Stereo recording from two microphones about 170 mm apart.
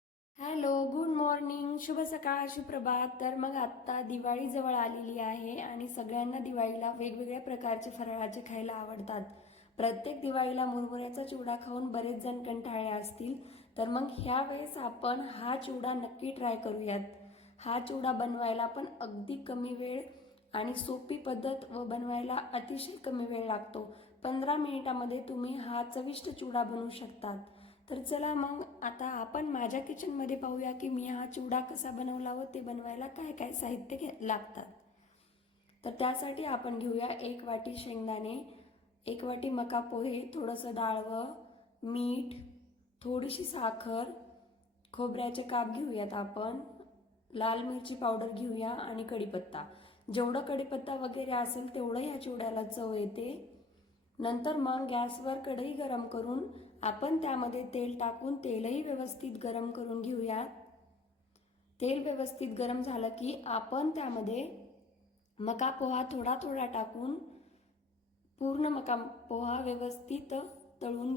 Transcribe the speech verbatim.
Hello, good morning, शुभ सकाळ, सुप्रभात. तर मग आत्ता दिवाळी जवळ आलेली आहे आणि सगळ्यांना दिवाळीला वेगवेगळ्या प्रकारचे फराळाचे खायला आवडतात. प्रत्येक दिवाळीला मुरमुऱ्याचा चिवडा खाऊन बरेच जण कंटाळले असतील. तर मग ह्या वेळेस आपण हा चिवडा नक्की ट्राय करूयात. हा चिवडा बनवायला पण अगदी कमी वेळ आणि सोपी पद्धत व बनवायला अतिशय कमी वेळ लागतो. पंधरा मिनिटामध्ये तुम्ही हा चविष्ट चिवडा बनवू शकतात. तर चला मग आता आपण माझ्या किचनमध्ये पाहूया की मी हा चिवडा कसा बनवला व ते बनवायला काय काय साहित्य लागतात. तर त्यासाठी आपण घेऊया एक वाटी शेंगदाणे, एक वाटी मका पोहे, थोडंसं डाळवं, मीठ, थोडीशी साखर, खोबऱ्याचे काप घेऊयात आपण, लाल मिरची पावडर घेऊया आणि कढीपत्ता. जेवढं कढीपत्ता वगैरे असेल तेवढं या चिवड्याला चव येते. नंतर मग गॅसवर कढई गरम करून आपण त्यामध्ये तेल टाकून तेलही व्यवस्थित गरम करून घेऊयात. तेल व्यवस्थित गरम झालं की आपण त्यामध्ये मका पोहा थोडा थोडा टाकून पूर्ण मका पोहा व्यवस्थित तळून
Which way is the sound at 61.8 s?
40° left (ahead or behind).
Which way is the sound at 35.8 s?
35° left (ahead or behind).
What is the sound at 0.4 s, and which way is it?
A woman's voice, 45° left (ahead or behind).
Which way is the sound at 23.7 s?
35° left (ahead or behind).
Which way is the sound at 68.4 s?
40° left (ahead or behind).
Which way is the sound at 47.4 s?
30° left (ahead or behind).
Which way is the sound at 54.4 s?
30° left (ahead or behind).